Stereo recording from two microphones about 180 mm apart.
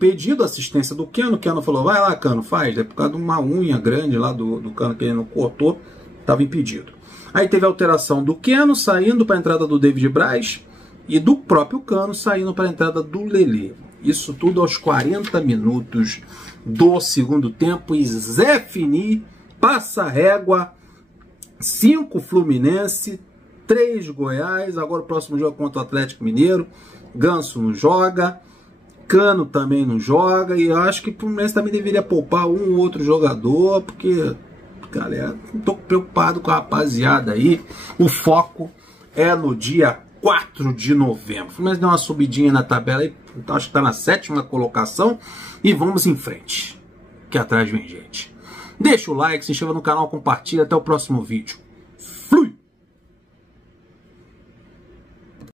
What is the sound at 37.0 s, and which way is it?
Speech, 10° right (ahead or behind).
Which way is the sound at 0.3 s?
15° right (ahead or behind).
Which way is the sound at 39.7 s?
10° right (ahead or behind).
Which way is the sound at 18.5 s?
15° right (ahead or behind).